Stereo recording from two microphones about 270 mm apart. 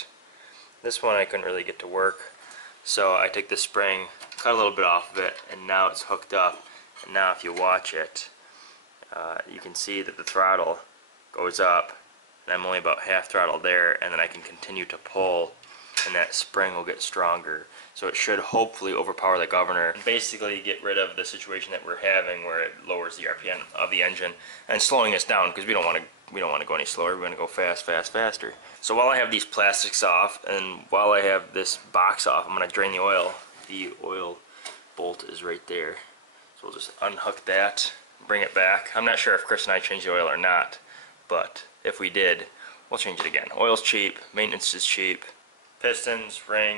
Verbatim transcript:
This one I couldn't really get to work, so I took the spring, cut a little bit off of it, and now it's hooked up. And now if you watch it, uh, you can see that the throttle goes up, and I'm only about half throttle there, and then I can continue to pull, and that spring will get stronger. So it should hopefully overpower the governor and basically get rid of the situation that we're having where it lowers the R P M of the engine and slowing us down, because we don't want to we don't want to go any slower. We want to go fast, fast, faster. So while I have these plastics off and while I have this box off, I'm going to drain the oil. The oil bolt is right there. So we'll just unhook that, bring it back. I'm not sure if Chris and I changed the oil or not, but if we did, we'll change it again. Oil's cheap, maintenance is cheap, pistons, ring,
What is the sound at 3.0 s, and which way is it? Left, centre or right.
Speech, centre.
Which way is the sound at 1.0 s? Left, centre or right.
Centre.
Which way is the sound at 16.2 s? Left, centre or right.
Centre.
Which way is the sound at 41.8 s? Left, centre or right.
Centre.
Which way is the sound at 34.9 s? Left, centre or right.
Left.